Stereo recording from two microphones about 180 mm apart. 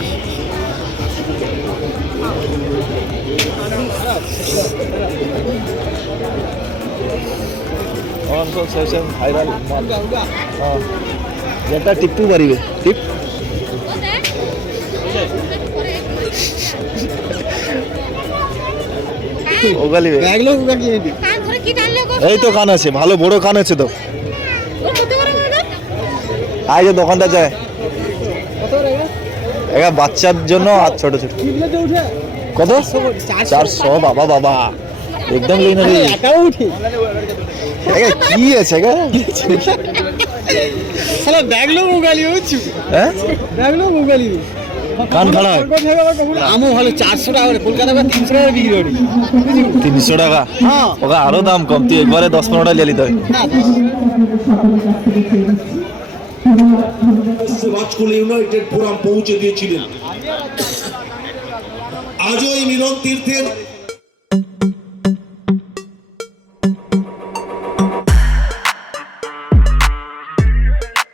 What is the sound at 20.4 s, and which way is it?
A man's voice, 25° right (ahead or behind).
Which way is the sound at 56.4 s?
Centre (ahead or behind).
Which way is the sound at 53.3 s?
65° right (ahead or behind).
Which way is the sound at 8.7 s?
50° right (ahead or behind).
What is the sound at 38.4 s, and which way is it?
Speech, 25° right (ahead or behind).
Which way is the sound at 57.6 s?
15° left (ahead or behind).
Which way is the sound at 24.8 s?
75° right (ahead or behind).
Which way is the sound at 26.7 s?
15° right (ahead or behind).